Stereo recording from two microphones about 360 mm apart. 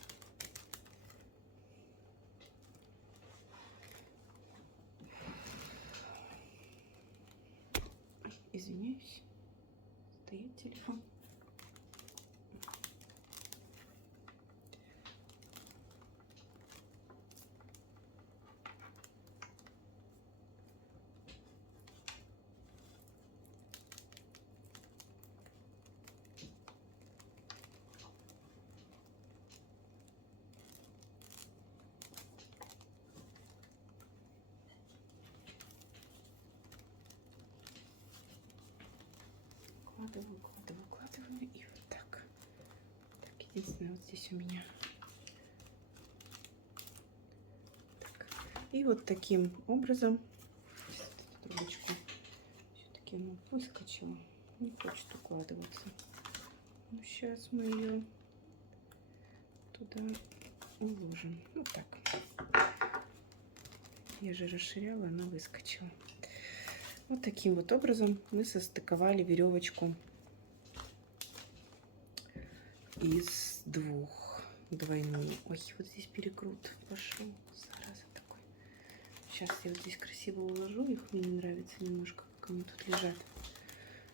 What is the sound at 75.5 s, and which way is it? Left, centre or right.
Speech, right.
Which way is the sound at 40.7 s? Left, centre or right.
Right.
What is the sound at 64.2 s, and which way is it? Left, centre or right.
Speech, right.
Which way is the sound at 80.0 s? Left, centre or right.
Right.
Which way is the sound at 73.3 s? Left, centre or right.
Right.